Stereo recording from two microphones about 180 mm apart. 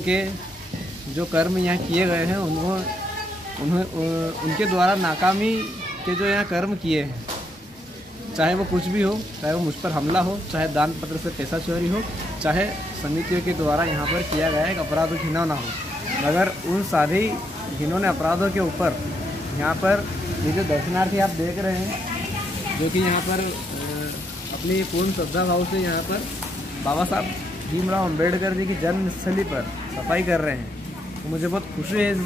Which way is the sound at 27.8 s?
15° right (ahead or behind).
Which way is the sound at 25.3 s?
70° left (ahead or behind).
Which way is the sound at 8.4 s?
5° right (ahead or behind).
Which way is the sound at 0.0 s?
5° right (ahead or behind).